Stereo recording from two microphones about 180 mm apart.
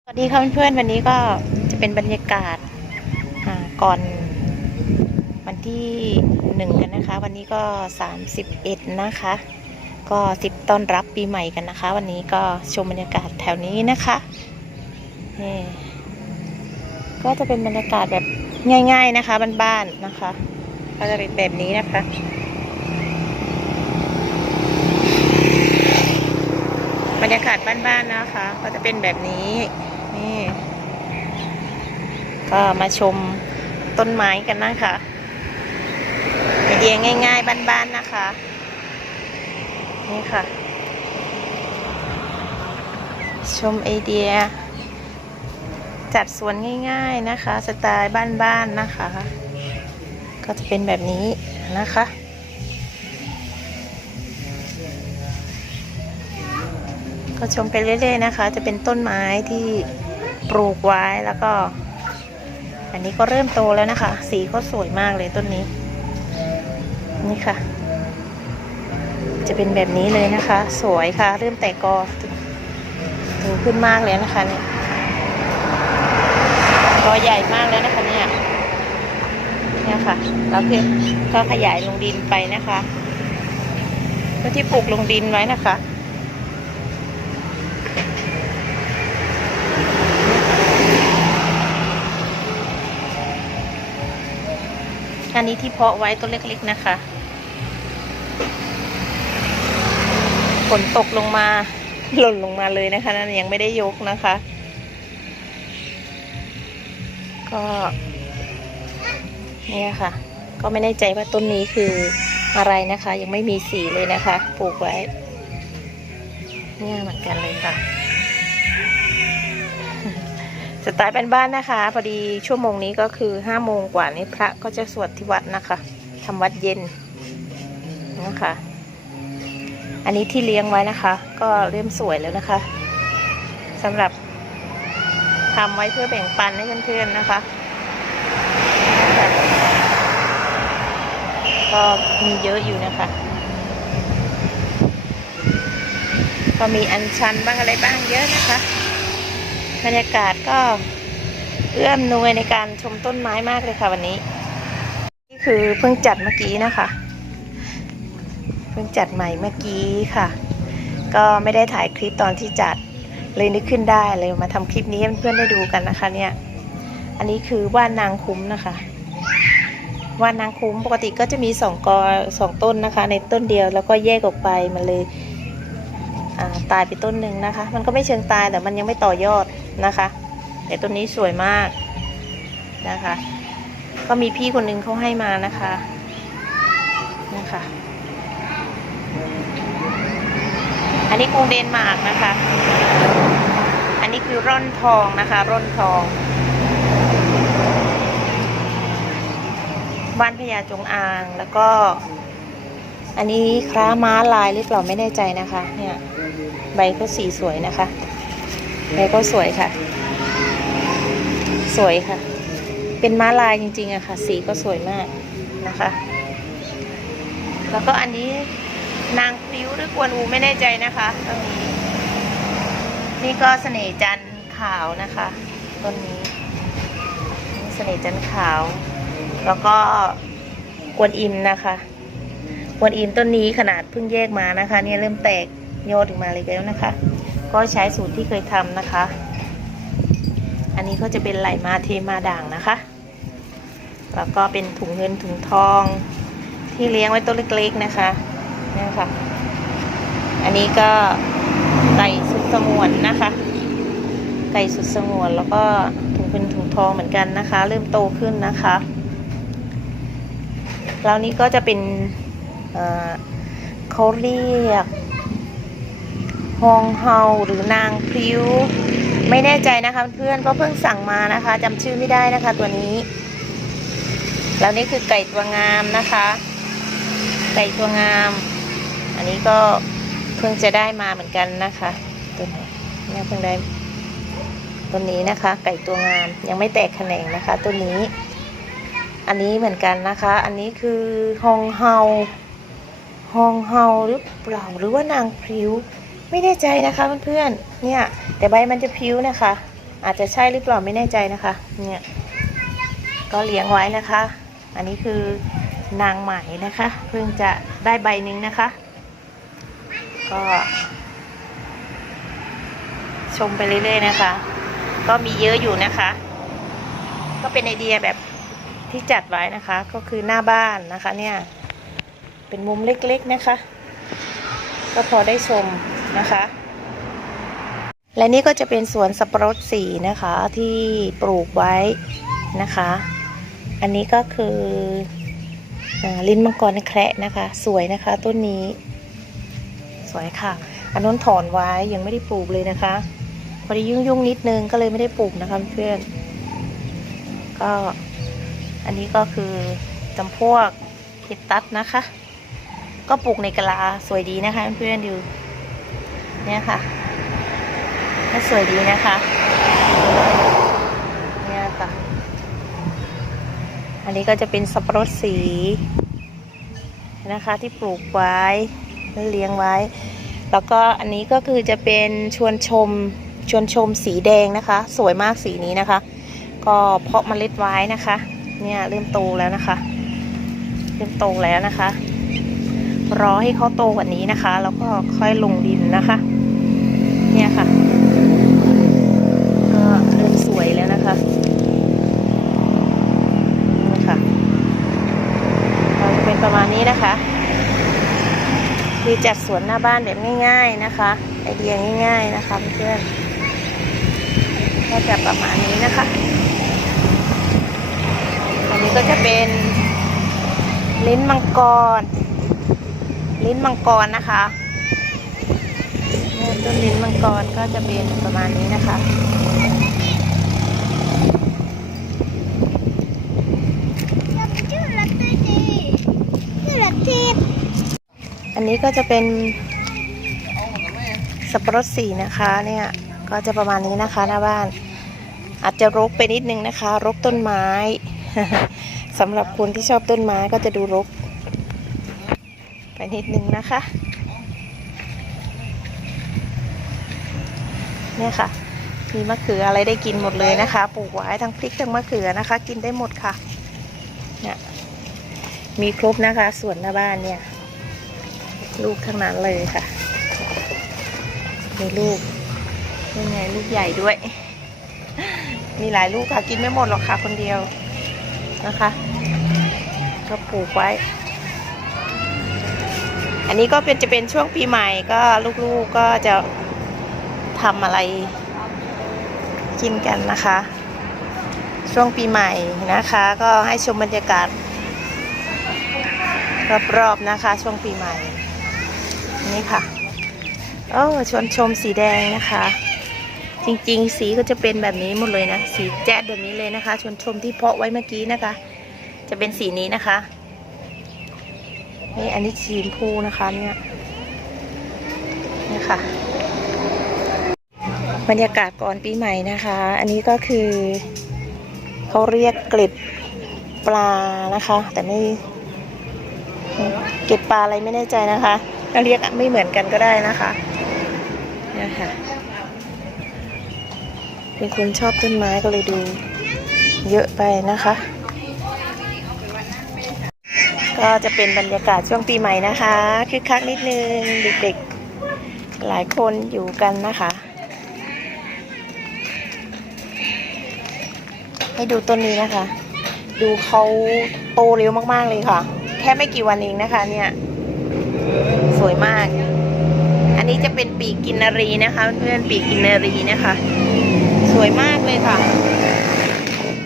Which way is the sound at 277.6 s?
10° right (ahead or behind).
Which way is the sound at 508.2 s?
10° left (ahead or behind).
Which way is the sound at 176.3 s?
5° right (ahead or behind).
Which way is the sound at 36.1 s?
70° right (ahead or behind).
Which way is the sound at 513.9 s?
5° left (ahead or behind).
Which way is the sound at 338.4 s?
15° right (ahead or behind).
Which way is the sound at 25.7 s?
60° left (ahead or behind).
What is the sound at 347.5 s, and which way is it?
Vehicle, centre (ahead or behind).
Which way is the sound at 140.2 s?
15° right (ahead or behind).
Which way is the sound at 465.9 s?
5° left (ahead or behind).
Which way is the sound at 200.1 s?
5° right (ahead or behind).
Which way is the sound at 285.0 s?
Centre (ahead or behind).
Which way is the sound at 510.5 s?
5° left (ahead or behind).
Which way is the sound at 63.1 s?
5° left (ahead or behind).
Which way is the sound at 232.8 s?
5° right (ahead or behind).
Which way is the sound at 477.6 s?
Centre (ahead or behind).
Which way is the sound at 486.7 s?
5° right (ahead or behind).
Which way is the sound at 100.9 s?
5° right (ahead or behind).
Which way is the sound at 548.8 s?
5° right (ahead or behind).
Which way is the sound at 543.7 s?
Centre (ahead or behind).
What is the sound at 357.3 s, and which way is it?
Vehicle, 60° left (ahead or behind).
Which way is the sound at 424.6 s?
60° left (ahead or behind).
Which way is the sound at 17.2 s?
10° left (ahead or behind).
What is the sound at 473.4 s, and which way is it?
A woman's voice, centre (ahead or behind).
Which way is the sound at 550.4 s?
Centre (ahead or behind).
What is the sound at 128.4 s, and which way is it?
Speech, 5° left (ahead or behind).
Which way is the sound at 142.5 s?
5° right (ahead or behind).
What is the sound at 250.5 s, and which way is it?
Speech, 5° left (ahead or behind).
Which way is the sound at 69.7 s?
Centre (ahead or behind).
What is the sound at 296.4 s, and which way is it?
Speech, 10° right (ahead or behind).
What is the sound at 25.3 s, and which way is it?
Vehicle, 35° left (ahead or behind).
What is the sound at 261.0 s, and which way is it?
Speech, 5° right (ahead or behind).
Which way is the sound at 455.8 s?
5° right (ahead or behind).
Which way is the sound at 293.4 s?
5° right (ahead or behind).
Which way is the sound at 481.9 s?
Centre (ahead or behind).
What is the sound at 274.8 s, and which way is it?
Speech, 5° right (ahead or behind).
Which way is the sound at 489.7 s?
Centre (ahead or behind).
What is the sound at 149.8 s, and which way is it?
Speech, centre (ahead or behind).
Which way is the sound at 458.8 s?
20° right (ahead or behind).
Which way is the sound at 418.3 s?
10° right (ahead or behind).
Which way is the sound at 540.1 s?
65° left (ahead or behind).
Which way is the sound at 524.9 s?
Centre (ahead or behind).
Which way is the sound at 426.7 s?
35° left (ahead or behind).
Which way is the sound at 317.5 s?
5° left (ahead or behind).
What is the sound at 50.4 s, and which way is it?
A woman's voice, centre (ahead or behind).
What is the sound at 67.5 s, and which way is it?
A woman's voice, 5° left (ahead or behind).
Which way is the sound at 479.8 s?
Centre (ahead or behind).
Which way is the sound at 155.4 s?
5° right (ahead or behind).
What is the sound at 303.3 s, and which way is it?
A woman's voice, centre (ahead or behind).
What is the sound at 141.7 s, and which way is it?
Train, 5° right (ahead or behind).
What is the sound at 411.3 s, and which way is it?
Speech, 10° right (ahead or behind).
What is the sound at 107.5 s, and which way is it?
Speech, centre (ahead or behind).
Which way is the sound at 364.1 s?
5° left (ahead or behind).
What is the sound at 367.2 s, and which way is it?
A woman's voice, 5° right (ahead or behind).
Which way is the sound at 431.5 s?
Centre (ahead or behind).